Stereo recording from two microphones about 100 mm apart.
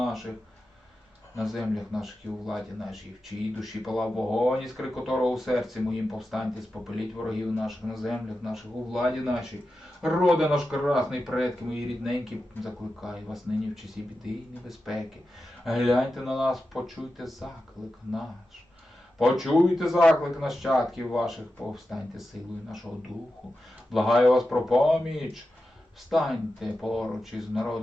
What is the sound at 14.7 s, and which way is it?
Speech, centre (ahead or behind).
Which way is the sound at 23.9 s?
Centre (ahead or behind).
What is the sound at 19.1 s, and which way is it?
Speech, 5° right (ahead or behind).